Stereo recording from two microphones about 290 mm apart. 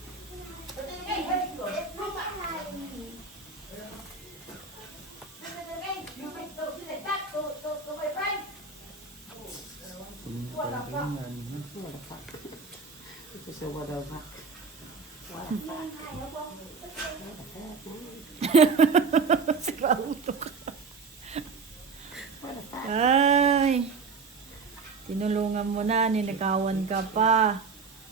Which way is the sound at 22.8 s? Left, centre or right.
Right.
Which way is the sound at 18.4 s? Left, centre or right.
Right.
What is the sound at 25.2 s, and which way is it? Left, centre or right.
Speech, right.